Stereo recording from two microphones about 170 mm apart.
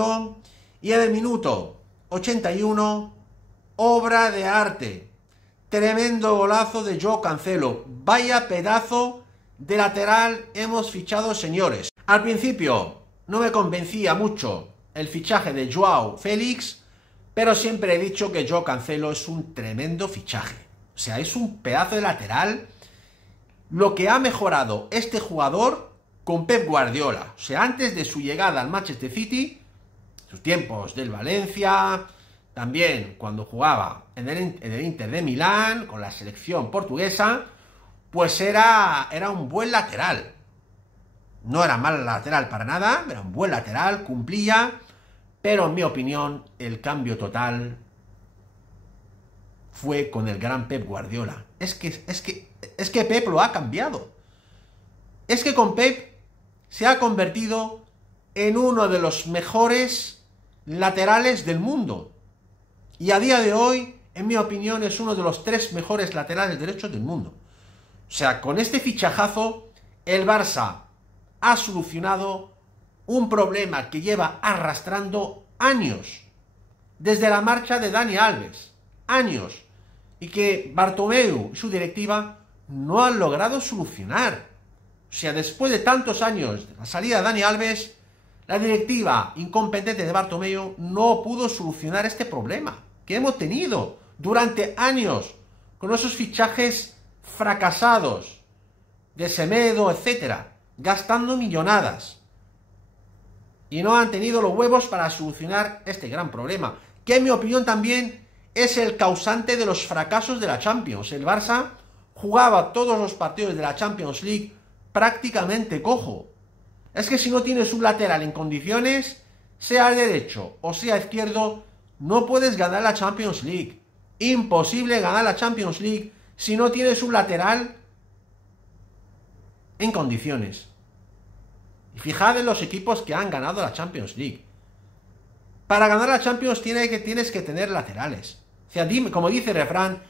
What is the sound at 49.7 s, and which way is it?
Speech, 5° right (ahead or behind).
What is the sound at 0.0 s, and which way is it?
A man's voice, 5° right (ahead or behind).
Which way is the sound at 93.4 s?
10° right (ahead or behind).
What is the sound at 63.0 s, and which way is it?
Speech, 5° right (ahead or behind).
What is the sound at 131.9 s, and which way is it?
A man's voice, 10° right (ahead or behind).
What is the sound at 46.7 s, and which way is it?
Speech, 5° right (ahead or behind).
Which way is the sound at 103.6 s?
10° right (ahead or behind).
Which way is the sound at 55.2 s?
5° right (ahead or behind).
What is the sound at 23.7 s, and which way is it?
Speech, 10° right (ahead or behind).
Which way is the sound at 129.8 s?
10° right (ahead or behind).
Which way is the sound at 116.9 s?
10° right (ahead or behind).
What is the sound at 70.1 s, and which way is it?
Speech, 5° right (ahead or behind).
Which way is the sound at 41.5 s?
Centre (ahead or behind).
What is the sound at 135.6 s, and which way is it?
A man's voice, 5° right (ahead or behind).